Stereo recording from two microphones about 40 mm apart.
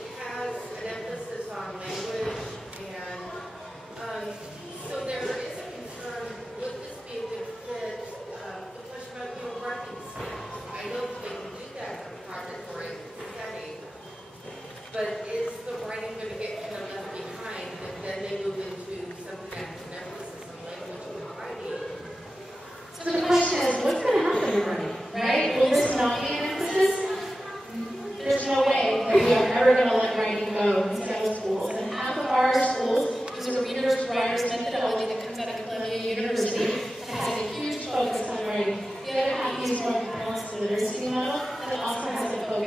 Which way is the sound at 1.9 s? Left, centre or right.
Centre.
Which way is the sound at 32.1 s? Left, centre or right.
Centre.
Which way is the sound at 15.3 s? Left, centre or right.
Right.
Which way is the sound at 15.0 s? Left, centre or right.
Centre.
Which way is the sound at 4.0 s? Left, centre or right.
Centre.